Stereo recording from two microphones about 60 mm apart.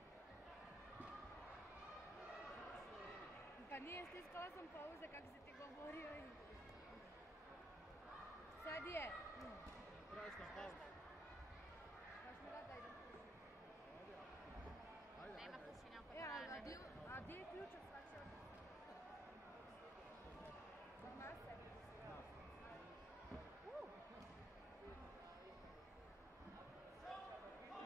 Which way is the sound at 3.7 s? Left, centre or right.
Left.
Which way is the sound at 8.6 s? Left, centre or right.
Left.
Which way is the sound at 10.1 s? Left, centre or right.
Centre.